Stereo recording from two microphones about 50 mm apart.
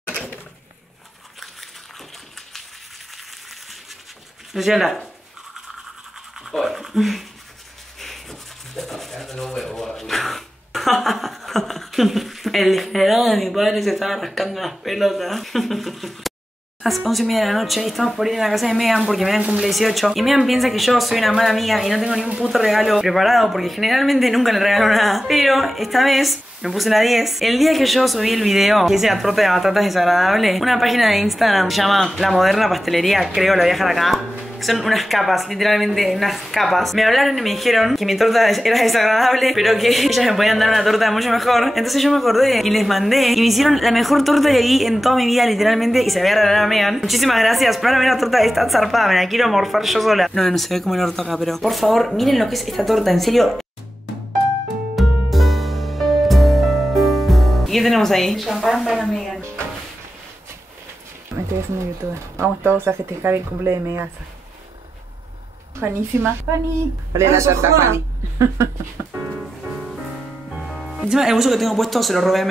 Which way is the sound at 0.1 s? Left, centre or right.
Left.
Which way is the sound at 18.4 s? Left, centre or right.
Centre.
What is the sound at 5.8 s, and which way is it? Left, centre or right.
Toothbrush, centre.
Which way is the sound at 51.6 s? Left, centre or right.
Centre.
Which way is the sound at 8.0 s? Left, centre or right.
Centre.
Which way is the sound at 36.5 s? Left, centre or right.
Centre.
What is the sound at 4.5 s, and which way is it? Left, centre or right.
Speech, centre.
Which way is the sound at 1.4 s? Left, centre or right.
Centre.